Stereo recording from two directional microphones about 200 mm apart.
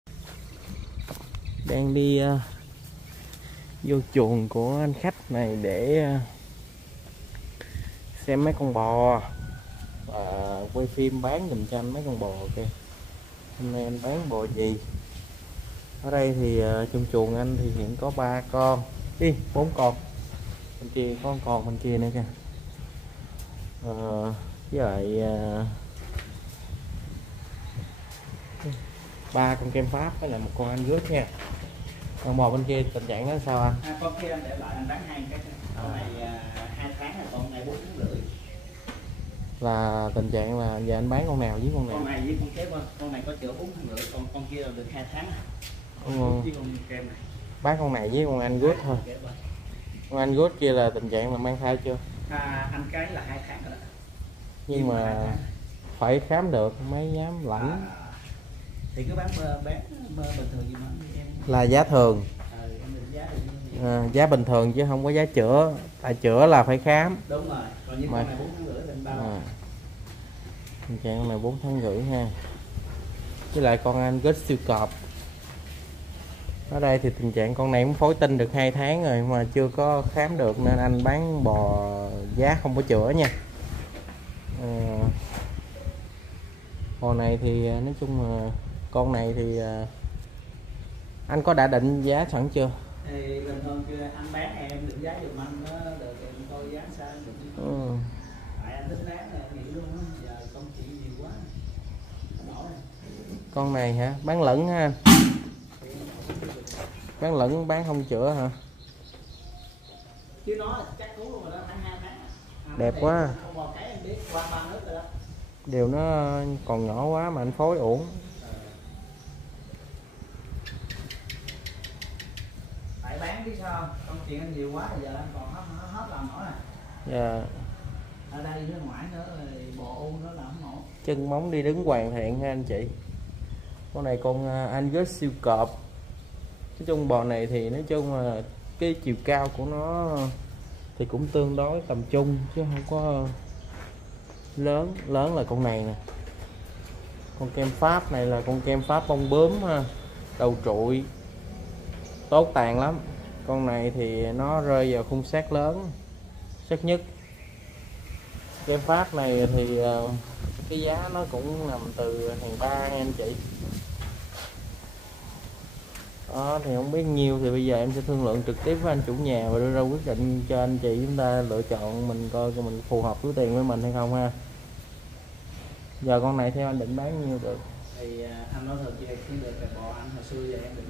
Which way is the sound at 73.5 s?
30° right (ahead or behind).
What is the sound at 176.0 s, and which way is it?
Speech, 15° right (ahead or behind).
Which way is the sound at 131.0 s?
5° right (ahead or behind).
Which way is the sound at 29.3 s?
35° right (ahead or behind).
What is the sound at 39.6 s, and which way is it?
Speech, 20° right (ahead or behind).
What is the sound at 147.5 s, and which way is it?
A man's voice, 20° right (ahead or behind).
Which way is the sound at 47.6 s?
15° right (ahead or behind).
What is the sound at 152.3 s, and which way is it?
A man's voice, centre (ahead or behind).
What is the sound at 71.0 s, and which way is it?
Speech, 20° right (ahead or behind).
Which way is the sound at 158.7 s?
20° right (ahead or behind).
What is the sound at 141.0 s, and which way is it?
Speech, 30° right (ahead or behind).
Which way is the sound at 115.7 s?
10° right (ahead or behind).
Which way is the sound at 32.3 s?
35° right (ahead or behind).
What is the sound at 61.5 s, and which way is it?
Speech, 15° right (ahead or behind).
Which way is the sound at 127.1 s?
5° right (ahead or behind).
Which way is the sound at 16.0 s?
15° right (ahead or behind).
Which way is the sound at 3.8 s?
5° right (ahead or behind).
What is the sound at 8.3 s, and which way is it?
Speech, 5° right (ahead or behind).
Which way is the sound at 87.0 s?
25° right (ahead or behind).